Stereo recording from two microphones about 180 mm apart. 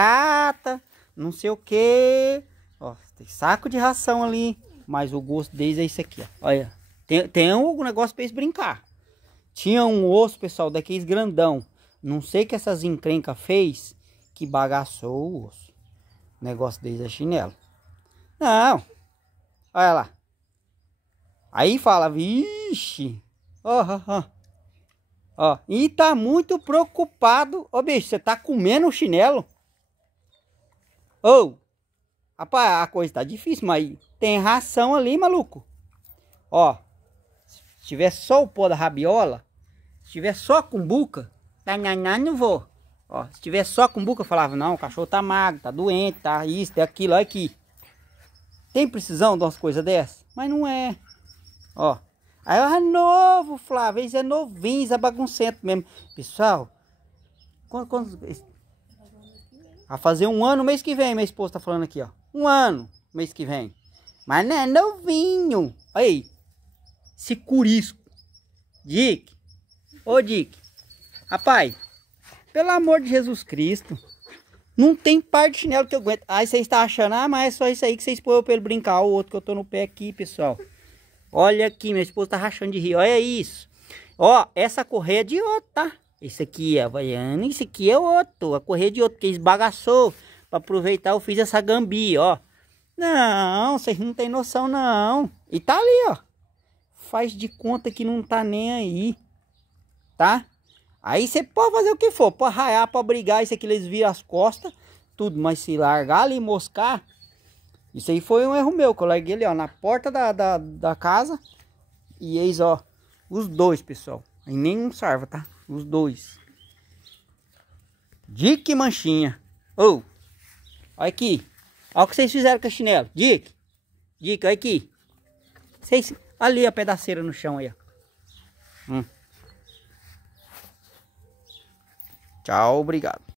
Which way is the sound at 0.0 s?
10° right (ahead or behind).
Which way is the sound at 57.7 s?
20° right (ahead or behind).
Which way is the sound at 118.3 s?
5° right (ahead or behind).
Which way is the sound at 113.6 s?
Centre (ahead or behind).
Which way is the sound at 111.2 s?
20° right (ahead or behind).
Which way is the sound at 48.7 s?
10° right (ahead or behind).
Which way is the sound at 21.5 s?
5° right (ahead or behind).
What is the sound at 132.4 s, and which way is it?
Speech, 5° right (ahead or behind).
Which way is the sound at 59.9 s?
10° right (ahead or behind).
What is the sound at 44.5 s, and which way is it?
Speech, 10° right (ahead or behind).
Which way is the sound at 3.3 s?
5° right (ahead or behind).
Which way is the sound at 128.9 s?
15° right (ahead or behind).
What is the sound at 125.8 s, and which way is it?
Speech, 15° right (ahead or behind).